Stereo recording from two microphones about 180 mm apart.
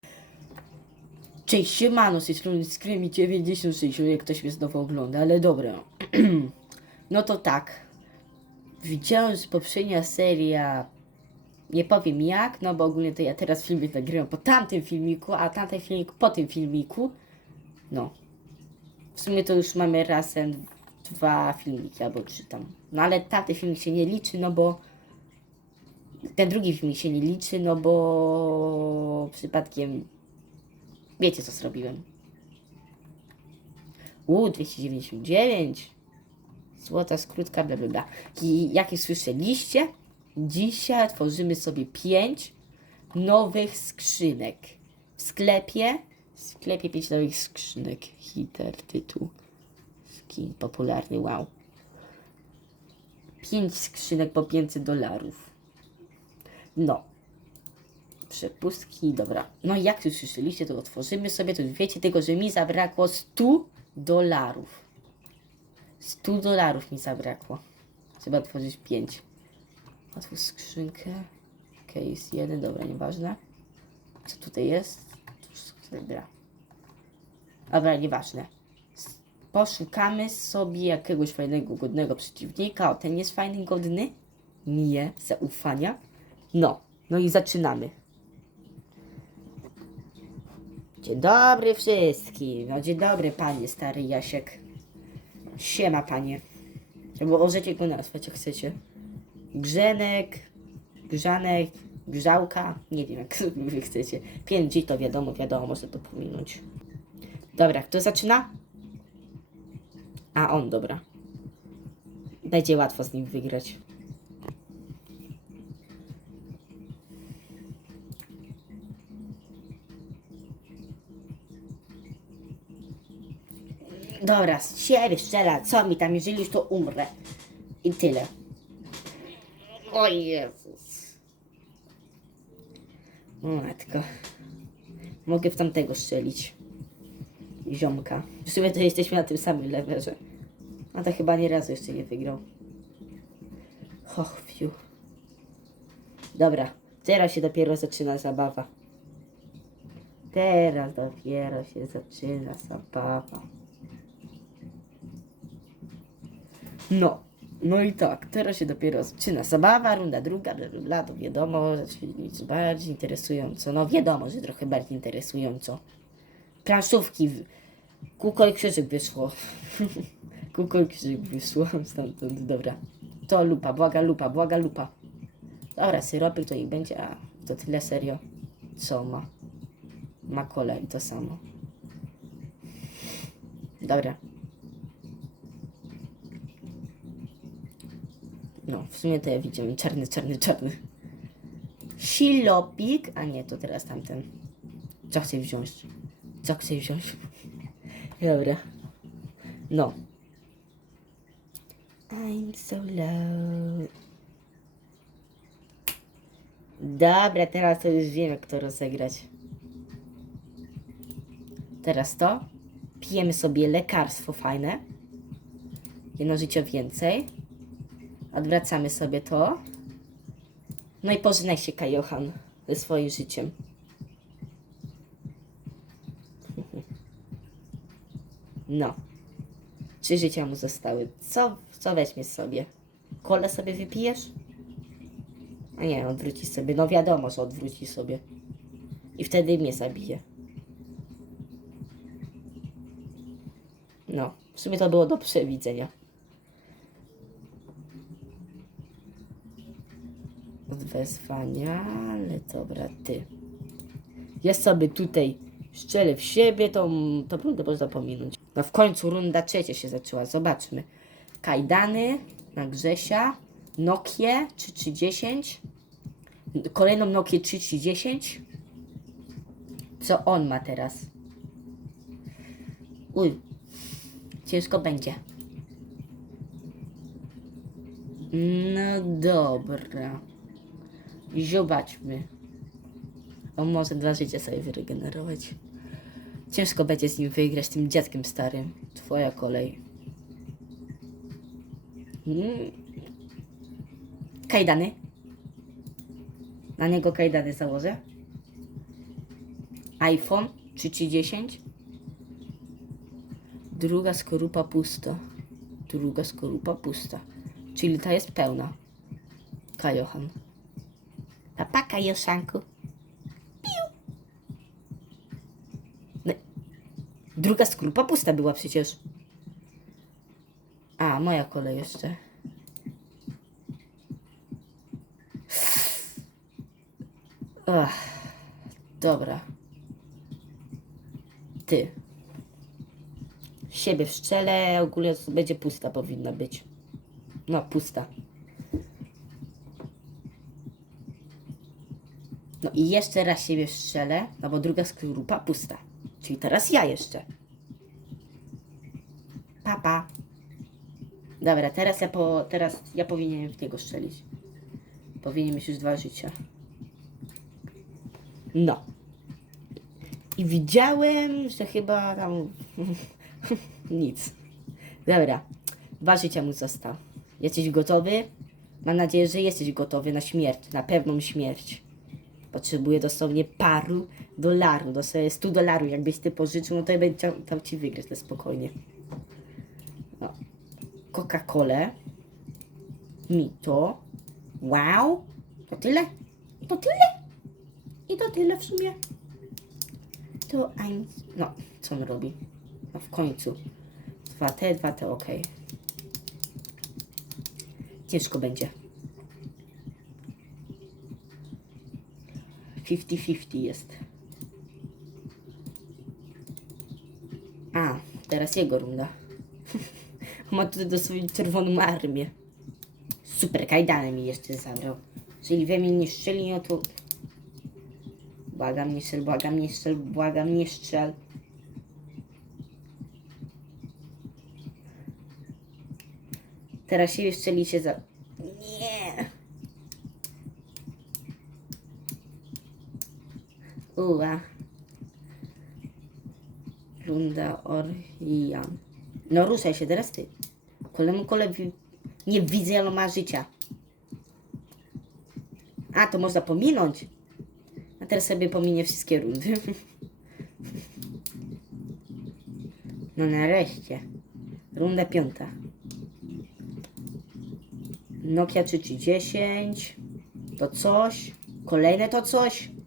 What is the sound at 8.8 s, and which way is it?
A woman's voice, 50° right (ahead or behind).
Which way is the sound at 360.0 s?
40° right (ahead or behind).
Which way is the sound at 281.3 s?
55° right (ahead or behind).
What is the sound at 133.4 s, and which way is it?
A woman's voice, 50° right (ahead or behind).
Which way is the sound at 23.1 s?
50° right (ahead or behind).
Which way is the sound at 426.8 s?
55° right (ahead or behind).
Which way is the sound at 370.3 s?
45° right (ahead or behind).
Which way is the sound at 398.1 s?
50° right (ahead or behind).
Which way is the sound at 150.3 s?
45° right (ahead or behind).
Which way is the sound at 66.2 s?
50° right (ahead or behind).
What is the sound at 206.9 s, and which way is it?
Speech, 35° right (ahead or behind).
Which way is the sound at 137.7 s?
50° right (ahead or behind).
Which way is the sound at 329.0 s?
50° right (ahead or behind).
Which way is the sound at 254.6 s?
40° right (ahead or behind).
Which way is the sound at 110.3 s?
40° right (ahead or behind).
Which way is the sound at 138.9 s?
40° right (ahead or behind).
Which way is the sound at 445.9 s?
50° right (ahead or behind).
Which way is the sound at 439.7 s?
50° right (ahead or behind).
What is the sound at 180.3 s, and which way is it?
Speech, 45° right (ahead or behind).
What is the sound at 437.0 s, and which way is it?
Speech, 55° right (ahead or behind).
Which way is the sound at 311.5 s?
45° right (ahead or behind).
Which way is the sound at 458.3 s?
50° right (ahead or behind).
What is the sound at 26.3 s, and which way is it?
Speech, 45° right (ahead or behind).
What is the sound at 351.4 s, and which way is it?
Speech, 50° right (ahead or behind).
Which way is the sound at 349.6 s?
45° right (ahead or behind).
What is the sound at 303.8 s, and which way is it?
Speech, 50° right (ahead or behind).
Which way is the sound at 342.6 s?
50° right (ahead or behind).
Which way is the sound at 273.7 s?
50° right (ahead or behind).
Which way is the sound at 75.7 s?
55° right (ahead or behind).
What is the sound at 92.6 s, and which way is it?
Speech, 45° right (ahead or behind).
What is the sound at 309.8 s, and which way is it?
Speech, 50° right (ahead or behind).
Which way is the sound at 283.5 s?
50° right (ahead or behind).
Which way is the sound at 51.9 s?
45° right (ahead or behind).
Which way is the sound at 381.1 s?
50° right (ahead or behind).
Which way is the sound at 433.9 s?
55° right (ahead or behind).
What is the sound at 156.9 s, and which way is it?
Speech, 50° right (ahead or behind).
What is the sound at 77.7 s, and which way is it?
A woman's voice, 50° right (ahead or behind).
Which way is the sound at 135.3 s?
50° right (ahead or behind).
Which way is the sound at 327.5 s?
50° right (ahead or behind).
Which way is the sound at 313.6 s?
40° right (ahead or behind).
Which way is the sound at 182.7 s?
45° right (ahead or behind).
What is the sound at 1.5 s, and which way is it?
A woman's voice, 50° right (ahead or behind).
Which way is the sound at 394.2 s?
50° right (ahead or behind).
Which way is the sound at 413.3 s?
45° right (ahead or behind).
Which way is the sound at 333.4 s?
40° right (ahead or behind).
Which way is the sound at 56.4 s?
45° right (ahead or behind).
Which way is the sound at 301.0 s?
55° right (ahead or behind).